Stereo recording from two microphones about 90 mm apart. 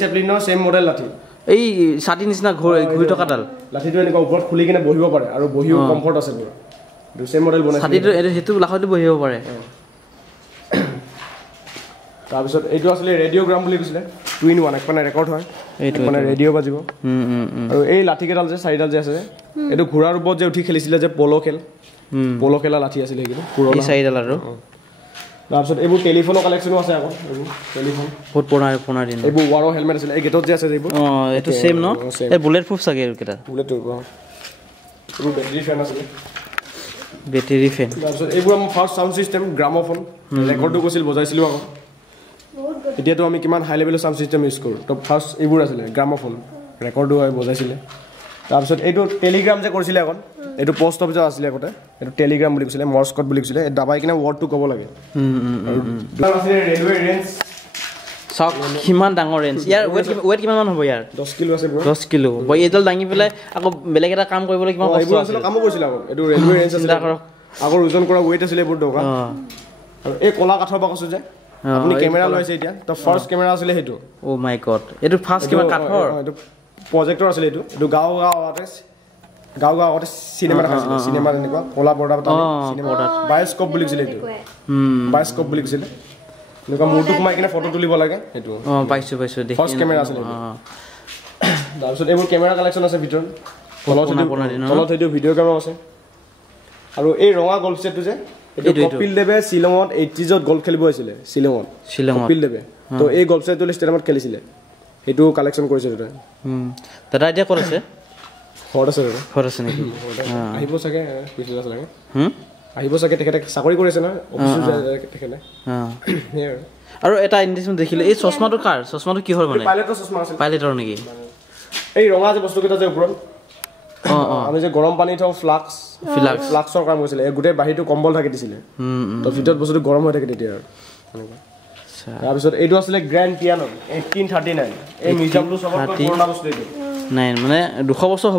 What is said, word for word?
চেপলিনৰ same model লাঠি এই সাটি নিচিনা ঘুৰি থকা ডাল লাঠিটো এনেকা ওপৰত খুলি কিনে বহিব পাৰে আৰু বহিও কমফৰ্ট আছে পুৰা দু সেম মডেল বনাইছে সাটিটো হেতু লাখতে বহিব পাৰে তাৰ পিছত এইটো আসলে ৰেডিওগ্ৰাম বুলি কৈছিলে টু ইন ওৱান একপানে ৰেকৰ্ড হয় এইটো মানে ৰেডিও বাজিব হুম হুম আৰু এই লাঠি কেডাল যে চাৰিডাল যে আছে এটো ঘোৰাৰ ওপৰত যে উঠি খেলিছিলে যে পলো খেল হুম পলো খেলা লাঠি আছিল এইটো পুৰণা এই চাৰিডাল আৰু তাৰ পিছত এইবোৰ টেলিফোনৰ কালেকচনো আছে আকৌ এইবোৰ টেলিফোন বহুত পুৰণা পুৰণা দিন এইবোৰ ওয়াৰো হেলমেট আছিল এই গেটত যে আছে এইবোৰ অ এটো সেম ন এই বুলেট প্ৰুফ চাগে এইকেটা বুলেট প্ৰুফ এইবোৰ বেটাৰি ফেন আছে বেটাৰি ফেন তাৰ পিছত এইবোৰ আমাৰ ফাৰ্স্ট সাউন্ড সিস্টেম গ্ৰামোফোন ৰেকৰ্ডটো কৈছিল বজাইছিলো আকৌ এতিয়া তো আমি কিমান হাই লেভেলৰ সাউন্ড সিস্টেম ইউজ কৰো তো ফার্স্ট এইবোৰ আছিল গ্ৰামোফোন ৰেকৰ্ডও হয় বজাইছিলে তাৰ পিছত এইটো টেলিগ্ৰাম যে কৰিছিলে এখন এটো পোষ্ট অফিস আছিল আগতে এটো টেলিগ্ৰাম বুলি কৈছিলে মৰ্স কোড বুলি কৈছিলে এই দাবাই কিনে ওয়ার্ড টু কব লাগে হুম হুম আৰু আছিল ৰেলৱে ৰেঞ্জ সক কিমান ডাঙৰ ৰেঞ্জ ইয়াৰ ওয়েট ওয়েট কিমান মান হ'ব ইয়াৰ দহ কিলো আছে ব্ৰ দহ কিলো বই এডাল দাঙি পেলাই আকৌ বেলেগ এটা কাম কৰিবলৈ কিমান কষ্ট আছিল কাম কৰিছিল আকৌ এটো ৰেলৱে ৰেঞ্জ আছিল আগৰ ওজন কৰা ওয়েট আছিল বহুত ডকা আৰু এই কলা কাঠৰ বাকছ যে আপুনি ক্যামেৰা লৈছে এতিয়া তো ফার্স্ট ক্যামেৰা আছিল হেতু ও মাই গড এটো ফার্স্ট কিমান কাঠৰ এটো প্ৰজেক্টৰ আছিল এটো এটো গাও গাও আৰ্টিস্ট গাও গাও আৰ্টিস্ট সিনেমা ৰাখিছিল সিনেমা এনেকুৱা কলা পৰ্দা এটা সিনেমা বায়োস্কোপ বুলি কৈছিল এটো হুম বায়োস্কোপ বুলি কৈছিল এনেকুৱা মুটু কমাই কিনে ফটো তুলিব লাগে এটো অ পাইছো পাইছো দেখি ফার্স্ট ক্যামেৰা আছিল অ তাৰপিছত এইবোৰ ক্যামেৰা কালেকচন আছে ভিতৰত তলত তলত এইটো ভিডিও ক্যামেৰা আছে আৰু এই ৰঙা গল্ফ সেটটো যে এটো কপিল দেবে শিলঙত এইটিজত গল্ফ খেলিব আছিল শিলঙত শিলঙত কপিল দেবে তো এই গল্ফ সেটটো ষ্টেডিয়ামত খেলিছিল এটো কালেকচন কৰিছে এটা হুম দাদা এতিয়া ক'ত আছে ঘৰত আছে ঘৰত আছে নেকি আহিব চাগে পিছলা লাগে হুম আহিব চাগে তেখেতে চাকৰি কৰিছে না অফিস তেখেতে হা আৰু এটা ইনডিকেশন দেখিলে এই চশমাটো কাৰ চশমাটো কি হয় মানে পাইলটৰ চশমা আছে পাইলটৰ নেকি এই ৰঙা যে বস্তু কেটা যে ওপৰত অ অ আমি যে গৰম পানী থও ফ্লাক্স ফ্লাক্স ফ্লাক্সৰ কাম কৰিছিল এই গুটে বাহিৰটো কম্বল থাকি দিছিল হুম তো ভিতৰত বস্তুটো গৰম হৈ থাকে তেতিয়া এনেকুৱা তাৰ পিছত এইটো আছিল গ্ৰ্যান্ড পিয়ানো eighteen thirty-nine এই মিউজিয়ামটো সবতকৈ পুৰণা বস্তু এইটো নাই মানে দুশ বছৰ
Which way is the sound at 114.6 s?
55° left (ahead or behind).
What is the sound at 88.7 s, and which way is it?
Speech, 5° left (ahead or behind).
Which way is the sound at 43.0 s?
55° left (ahead or behind).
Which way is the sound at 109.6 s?
60° left (ahead or behind).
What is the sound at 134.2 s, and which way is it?
Speech, 10° left (ahead or behind).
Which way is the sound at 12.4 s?
40° left (ahead or behind).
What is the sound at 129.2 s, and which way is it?
A man's voice, 50° left (ahead or behind).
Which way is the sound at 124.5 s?
40° left (ahead or behind).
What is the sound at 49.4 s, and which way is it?
A man's voice, 30° left (ahead or behind).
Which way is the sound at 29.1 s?
60° left (ahead or behind).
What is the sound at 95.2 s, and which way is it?
A man's voice, 15° left (ahead or behind).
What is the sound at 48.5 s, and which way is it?
Speech, 45° left (ahead or behind).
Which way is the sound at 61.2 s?
60° left (ahead or behind).